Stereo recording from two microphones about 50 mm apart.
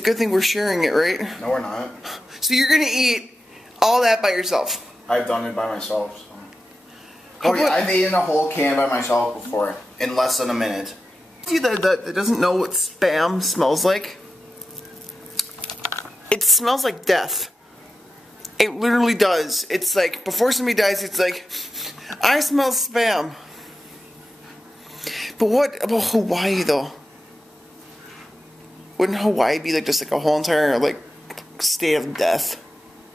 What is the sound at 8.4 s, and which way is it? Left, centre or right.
Speech, left.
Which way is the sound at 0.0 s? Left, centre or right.
Centre.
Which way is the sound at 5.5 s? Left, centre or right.
Centre.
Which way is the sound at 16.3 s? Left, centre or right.
Left.